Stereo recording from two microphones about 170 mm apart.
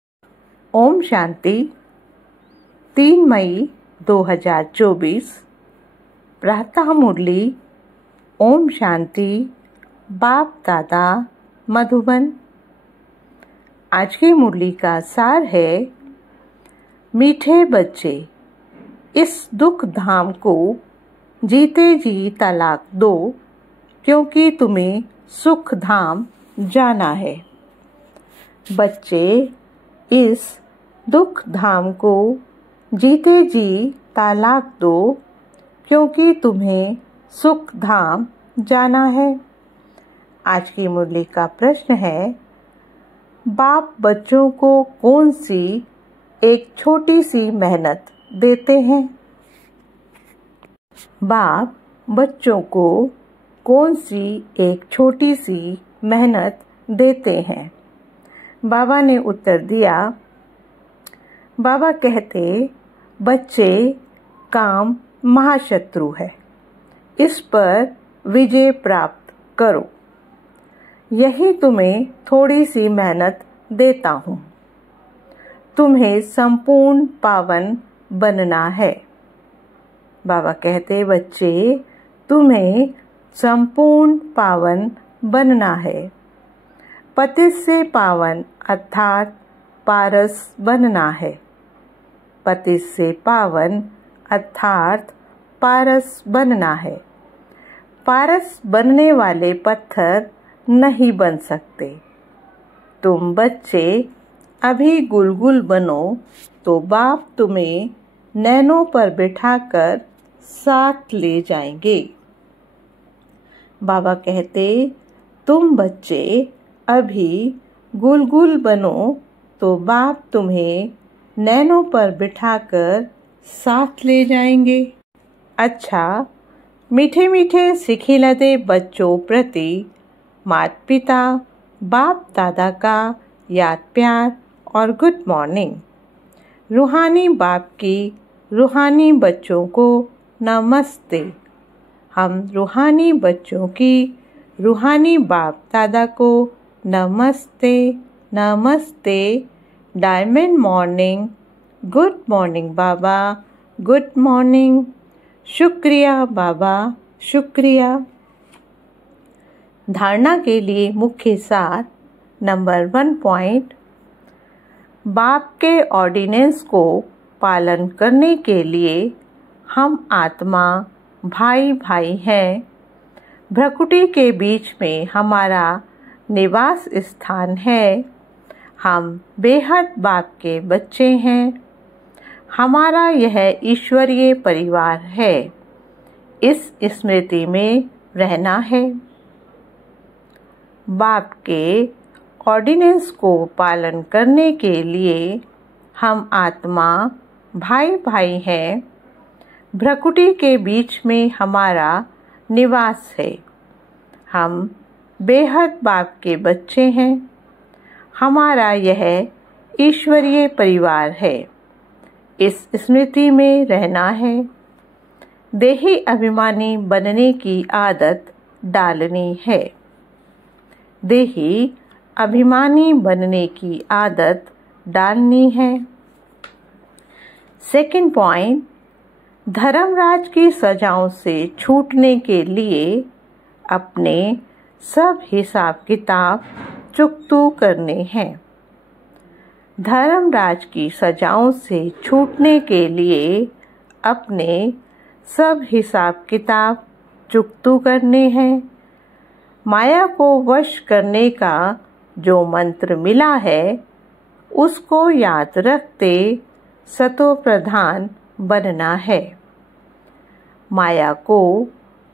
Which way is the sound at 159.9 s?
5° right (ahead or behind).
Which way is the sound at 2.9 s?
25° left (ahead or behind).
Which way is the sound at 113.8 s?
15° right (ahead or behind).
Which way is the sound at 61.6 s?
15° left (ahead or behind).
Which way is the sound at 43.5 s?
20° left (ahead or behind).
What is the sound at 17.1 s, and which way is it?
A woman's voice, 25° left (ahead or behind).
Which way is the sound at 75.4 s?
20° left (ahead or behind).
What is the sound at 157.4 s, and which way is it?
Speech, 25° right (ahead or behind).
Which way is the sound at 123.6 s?
35° right (ahead or behind).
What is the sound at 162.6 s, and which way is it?
A woman's voice, 10° left (ahead or behind).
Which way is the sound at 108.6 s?
5° right (ahead or behind).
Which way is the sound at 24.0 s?
25° left (ahead or behind).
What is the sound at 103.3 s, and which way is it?
A woman's voice, 15° left (ahead or behind).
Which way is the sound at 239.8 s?
10° left (ahead or behind).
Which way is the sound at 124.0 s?
50° right (ahead or behind).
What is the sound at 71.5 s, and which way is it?
A woman's voice, 20° left (ahead or behind).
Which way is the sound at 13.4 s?
25° left (ahead or behind).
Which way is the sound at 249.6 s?
10° left (ahead or behind).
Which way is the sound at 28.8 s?
25° left (ahead or behind).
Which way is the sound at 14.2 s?
25° left (ahead or behind).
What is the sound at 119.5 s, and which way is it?
A woman's voice, 15° right (ahead or behind).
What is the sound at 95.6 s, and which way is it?
A woman's voice, 20° left (ahead or behind).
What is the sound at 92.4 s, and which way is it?
A woman's voice, 20° left (ahead or behind).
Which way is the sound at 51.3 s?
15° left (ahead or behind).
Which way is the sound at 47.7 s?
20° left (ahead or behind).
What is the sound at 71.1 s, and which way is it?
A woman's voice, 20° left (ahead or behind).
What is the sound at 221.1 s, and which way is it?
A woman's voice, 10° left (ahead or behind).